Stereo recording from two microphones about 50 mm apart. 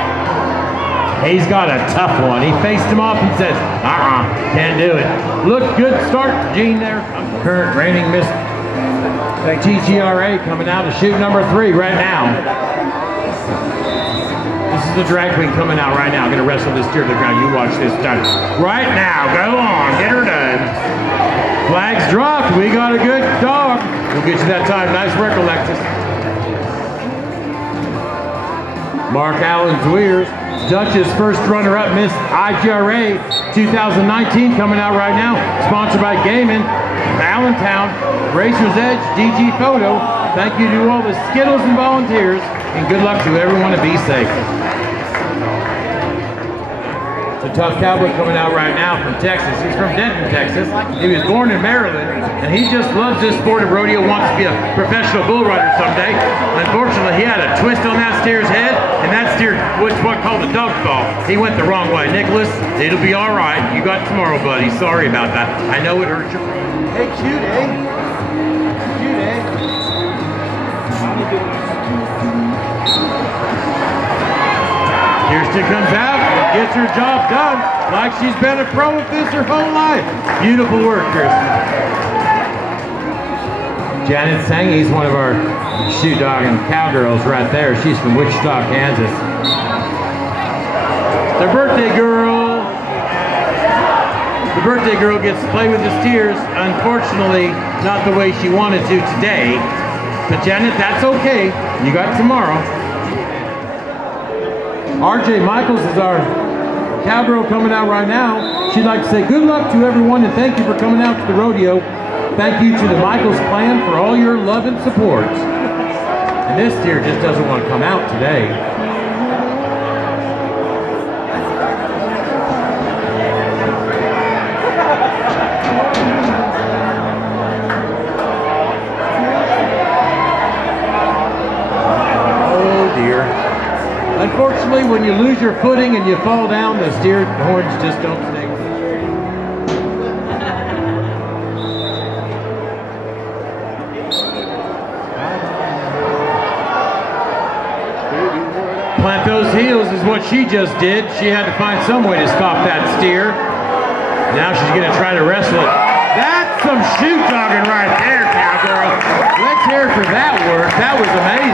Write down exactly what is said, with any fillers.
He's got a tough one. He faced him off and says, uh-uh, can't do it. Look, good start, Gene, there. Current reigning Miss T G R A coming out of chute number three right now. This is the drag queen coming out right now. Gonna wrestle this steer to the ground. You watch this done. Right now, go on, get her done. Flags dropped, we got a good dog. We'll get you that time. Nice work, Alexis. Mark Allen Zweers, Dutch's first runner-up Miss I G R A two thousand nineteen coming out right now. Sponsored by Gaiman, Allentown, Racer's Edge, D G Photo. Thank you to all the Skittles and volunteers, and good luck to everyone to be safe. It's a tough cowboy coming out right now from Texas. He's from Denton, Texas. He was born in Maryland, and he just loves this sport of rodeo, wants to be a professional bull rider someday. Unfortunately, he had a twist on that steer's head, and that steer was what's called a dog fall. He went the wrong way. Nicholas, it'll be all right. You got tomorrow, buddy. Sorry about that. I know it hurt you. Hey, cute, eh? Cute, eh? Kirsten comes out and gets her job done like she's been a pro with this her whole life. Beautiful work, Kirsten. Janet Sangy's one of our shoe dog and cowgirls right there. She's from Wichita, Kansas. The birthday girl. The birthday girl gets to play with the steers. Unfortunately, not the way she wanted to today. But Janet, that's okay. You got tomorrow. R J Michaels is our cowgirl coming out right now. She'd like to say good luck to everyone and thank you for coming out to the rodeo. Thank you to the Michaels clan for all your love and support. And this steer just doesn't want to come out today. Unfortunately, when you lose your footing and you fall down, the steer horns just don't stay. Plant those heels is what she just did. She had to find some way to stop that steer. Now she's going to try to wrestle it. That's some shoe dogging right there, cowgirl. Let's hear it for that work. That was amazing.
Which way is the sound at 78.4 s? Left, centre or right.
Centre.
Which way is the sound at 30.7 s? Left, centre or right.
Left.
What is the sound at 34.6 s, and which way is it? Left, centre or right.
A man's voice, centre.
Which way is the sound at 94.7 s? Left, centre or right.
Centre.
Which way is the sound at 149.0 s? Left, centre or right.
Right.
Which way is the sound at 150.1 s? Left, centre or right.
Centre.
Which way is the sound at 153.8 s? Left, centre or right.
Right.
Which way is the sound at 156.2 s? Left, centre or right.
Right.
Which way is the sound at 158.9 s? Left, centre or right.
Left.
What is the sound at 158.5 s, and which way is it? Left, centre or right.
Speech, left.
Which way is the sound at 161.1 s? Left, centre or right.
Right.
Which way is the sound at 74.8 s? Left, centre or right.
Centre.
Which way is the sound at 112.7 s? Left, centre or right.
Left.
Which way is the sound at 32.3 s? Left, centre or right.
Centre.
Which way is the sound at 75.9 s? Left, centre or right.
Centre.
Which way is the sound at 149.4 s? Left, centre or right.
Right.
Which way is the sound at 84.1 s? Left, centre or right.
Left.